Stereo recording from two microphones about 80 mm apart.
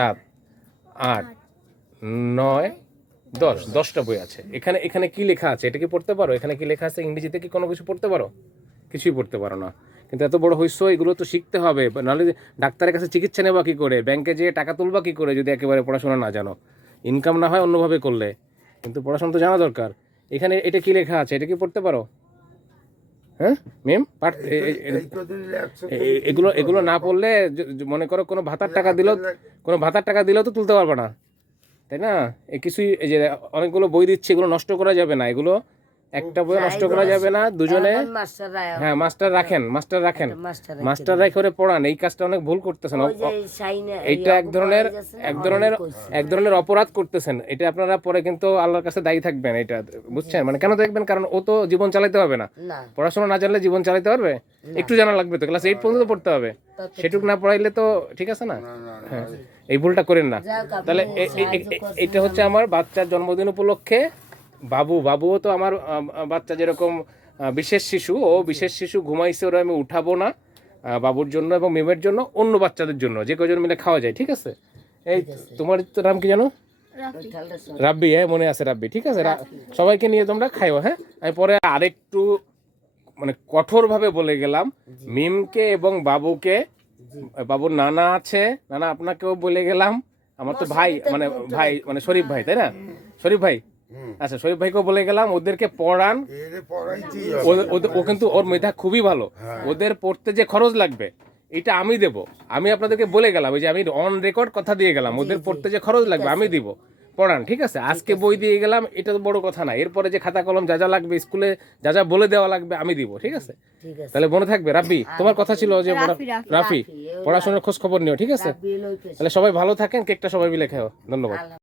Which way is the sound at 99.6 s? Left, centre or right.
Right.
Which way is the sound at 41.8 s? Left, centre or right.
Right.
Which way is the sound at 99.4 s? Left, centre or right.
Right.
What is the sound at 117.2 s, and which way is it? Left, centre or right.
Speech, right.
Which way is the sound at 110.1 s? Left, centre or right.
Right.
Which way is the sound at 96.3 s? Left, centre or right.
Right.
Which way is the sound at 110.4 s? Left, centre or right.
Right.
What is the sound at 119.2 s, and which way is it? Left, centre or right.
Speech, right.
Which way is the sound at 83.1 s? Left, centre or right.
Right.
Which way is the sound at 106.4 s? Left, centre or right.
Right.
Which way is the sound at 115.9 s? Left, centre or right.
Right.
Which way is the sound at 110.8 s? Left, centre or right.
Right.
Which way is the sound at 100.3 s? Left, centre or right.
Right.